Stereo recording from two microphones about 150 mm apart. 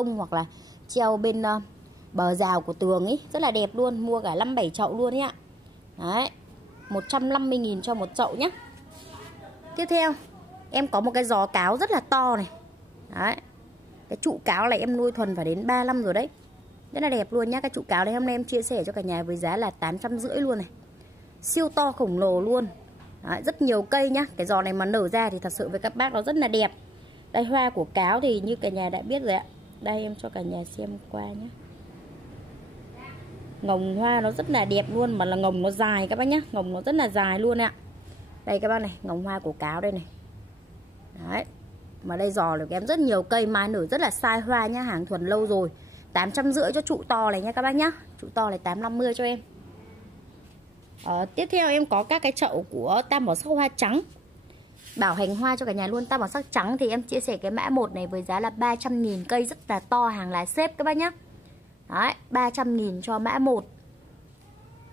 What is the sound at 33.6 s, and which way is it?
A woman's voice, 40° right (ahead or behind).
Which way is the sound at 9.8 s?
20° right (ahead or behind).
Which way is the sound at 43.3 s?
25° right (ahead or behind).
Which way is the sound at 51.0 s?
50° right (ahead or behind).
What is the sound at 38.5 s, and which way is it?
Speech, 20° right (ahead or behind).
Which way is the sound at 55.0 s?
25° right (ahead or behind).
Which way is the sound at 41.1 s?
15° right (ahead or behind).